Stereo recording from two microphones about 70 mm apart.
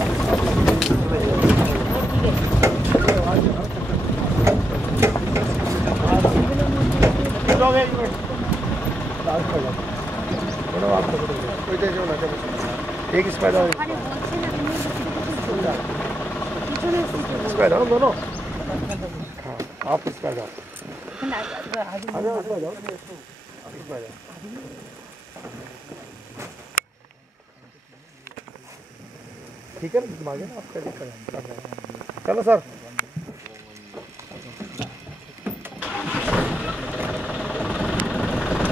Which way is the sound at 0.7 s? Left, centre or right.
Centre.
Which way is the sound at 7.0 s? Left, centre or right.
Right.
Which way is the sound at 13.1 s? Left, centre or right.
Right.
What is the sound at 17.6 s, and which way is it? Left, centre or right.
Speech, right.